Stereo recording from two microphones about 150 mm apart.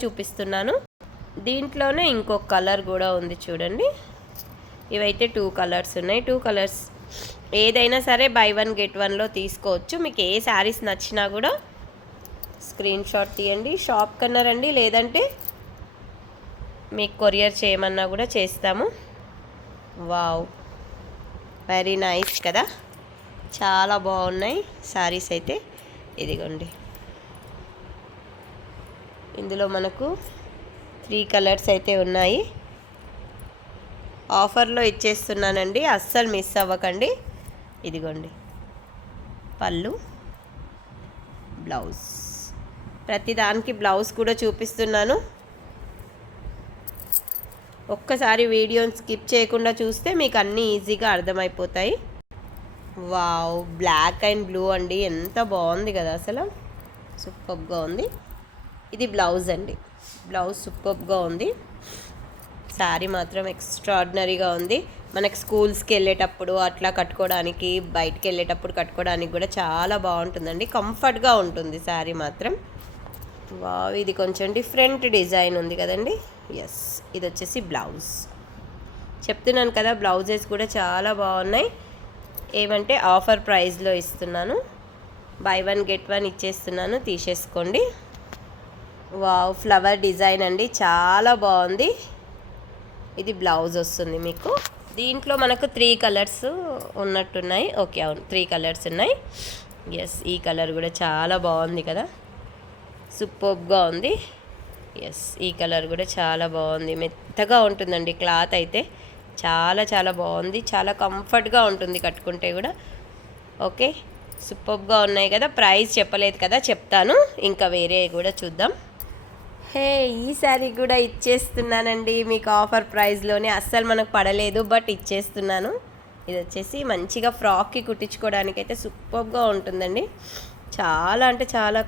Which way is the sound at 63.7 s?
45° right (ahead or behind).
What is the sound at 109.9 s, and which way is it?
A woman's voice, 10° left (ahead or behind).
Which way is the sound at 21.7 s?
10° left (ahead or behind).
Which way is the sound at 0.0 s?
5° left (ahead or behind).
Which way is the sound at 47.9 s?
5° left (ahead or behind).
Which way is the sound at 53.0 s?
15° right (ahead or behind).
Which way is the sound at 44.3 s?
5° left (ahead or behind).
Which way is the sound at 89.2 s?
15° left (ahead or behind).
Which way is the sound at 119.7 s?
20° left (ahead or behind).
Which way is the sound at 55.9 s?
10° left (ahead or behind).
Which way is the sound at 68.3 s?
45° right (ahead or behind).